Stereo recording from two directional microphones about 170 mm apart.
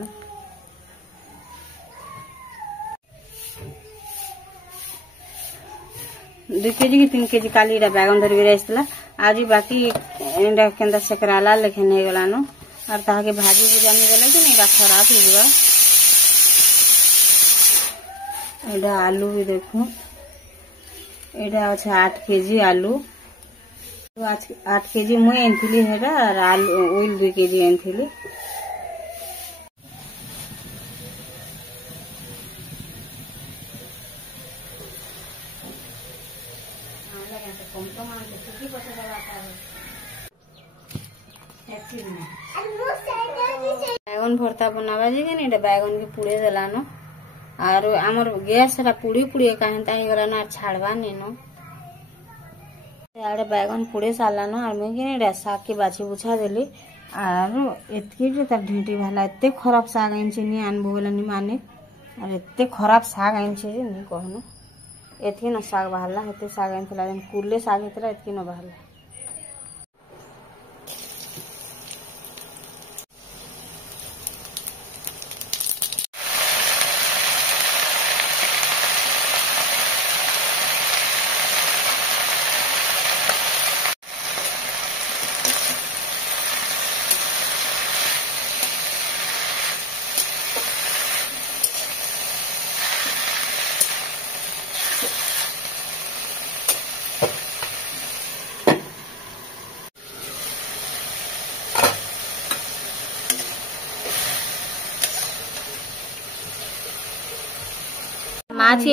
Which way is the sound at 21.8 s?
20° left (ahead or behind).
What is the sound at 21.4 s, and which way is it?
A woman's voice, 15° left (ahead or behind).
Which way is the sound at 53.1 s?
Centre (ahead or behind).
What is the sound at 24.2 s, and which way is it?
A child's voice, 20° left (ahead or behind).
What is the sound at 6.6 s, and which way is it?
A woman's voice, 10° left (ahead or behind).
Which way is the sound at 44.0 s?
40° left (ahead or behind).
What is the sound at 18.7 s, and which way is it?
A woman's voice, 20° left (ahead or behind).